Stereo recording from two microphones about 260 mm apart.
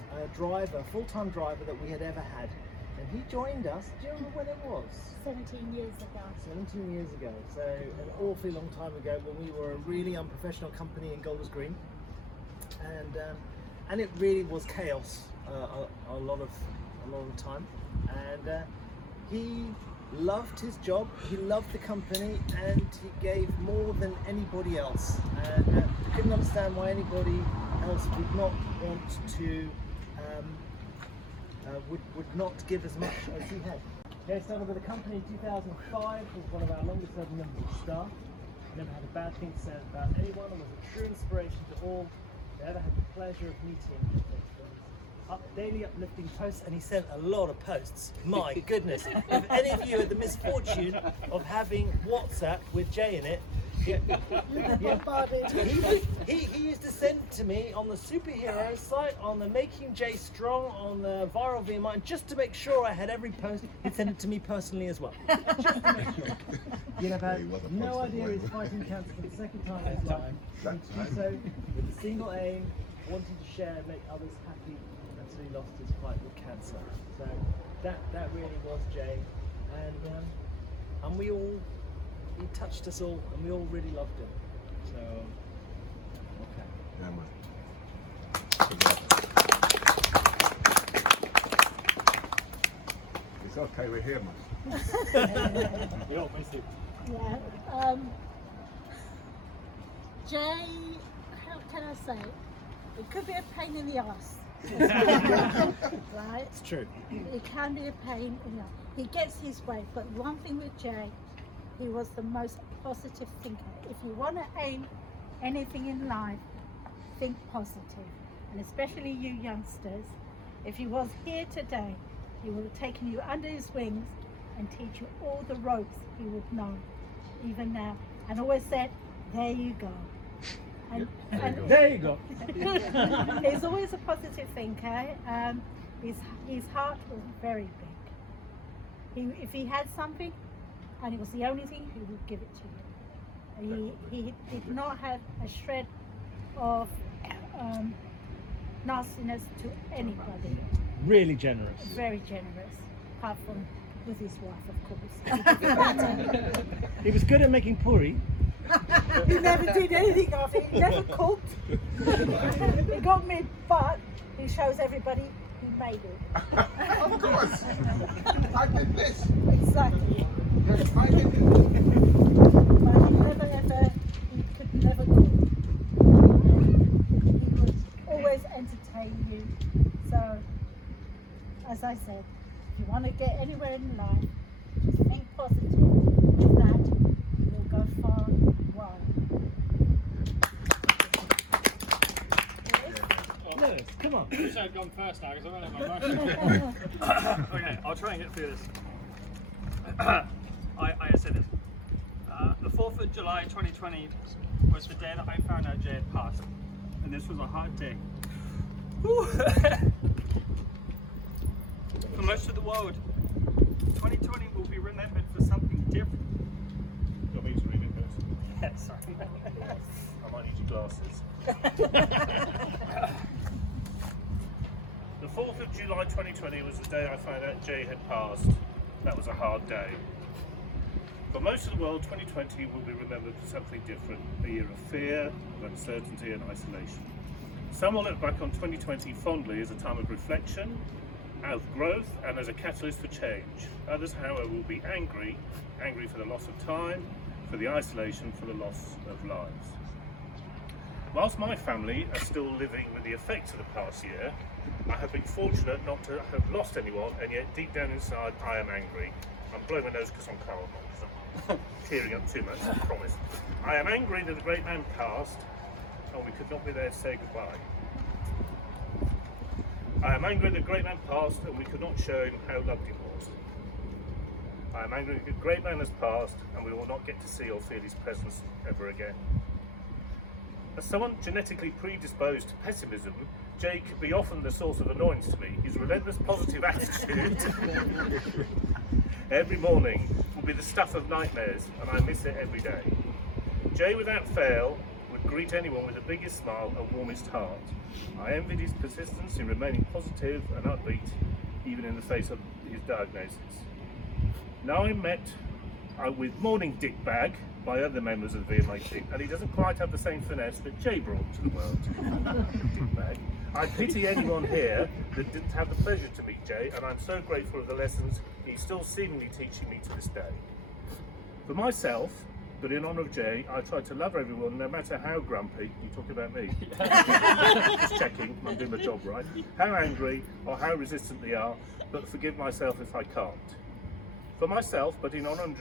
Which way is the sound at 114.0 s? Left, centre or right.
Centre.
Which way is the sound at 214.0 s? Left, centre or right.
Centre.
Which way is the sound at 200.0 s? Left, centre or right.
Centre.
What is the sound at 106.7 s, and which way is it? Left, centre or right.
Speech, centre.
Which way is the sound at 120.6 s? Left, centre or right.
Centre.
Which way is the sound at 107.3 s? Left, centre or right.
Centre.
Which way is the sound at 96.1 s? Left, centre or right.
Right.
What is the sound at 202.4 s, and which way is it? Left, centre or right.
Speech, centre.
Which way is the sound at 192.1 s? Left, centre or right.
Right.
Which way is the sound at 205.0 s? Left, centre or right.
Centre.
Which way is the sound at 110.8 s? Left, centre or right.
Centre.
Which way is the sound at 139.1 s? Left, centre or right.
Centre.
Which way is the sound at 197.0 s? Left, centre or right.
Centre.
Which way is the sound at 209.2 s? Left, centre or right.
Centre.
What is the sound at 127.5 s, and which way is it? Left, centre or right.
A woman's voice, centre.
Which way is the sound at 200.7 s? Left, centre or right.
Centre.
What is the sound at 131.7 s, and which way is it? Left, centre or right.
Speech, right.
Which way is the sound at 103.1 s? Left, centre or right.
Centre.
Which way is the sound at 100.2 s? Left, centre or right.
Centre.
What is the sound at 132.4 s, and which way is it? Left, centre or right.
Speech, right.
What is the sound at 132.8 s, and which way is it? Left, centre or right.
Speech, right.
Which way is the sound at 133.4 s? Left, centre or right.
Centre.